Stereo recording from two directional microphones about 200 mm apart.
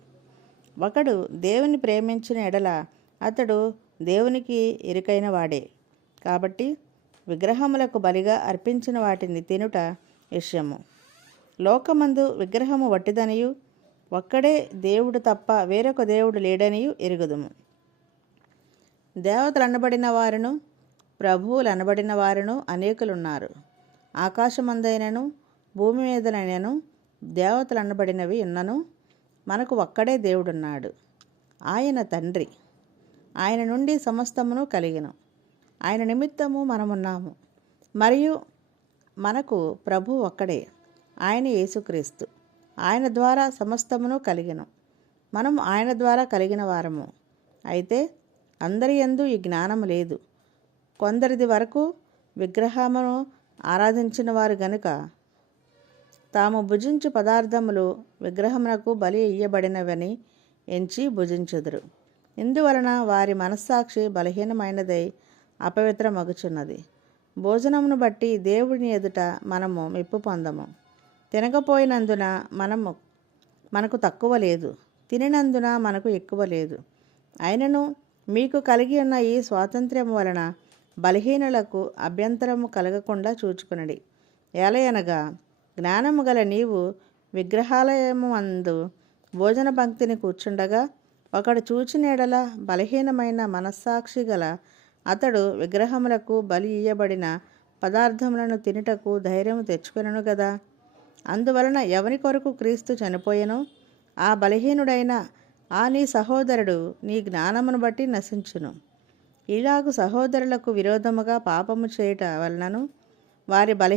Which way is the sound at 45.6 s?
30° right (ahead or behind).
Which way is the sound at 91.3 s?
30° right (ahead or behind).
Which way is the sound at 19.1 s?
30° right (ahead or behind).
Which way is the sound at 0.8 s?
40° right (ahead or behind).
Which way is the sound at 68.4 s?
35° right (ahead or behind).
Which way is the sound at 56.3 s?
30° right (ahead or behind).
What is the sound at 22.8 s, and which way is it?
A woman's voice, 30° right (ahead or behind).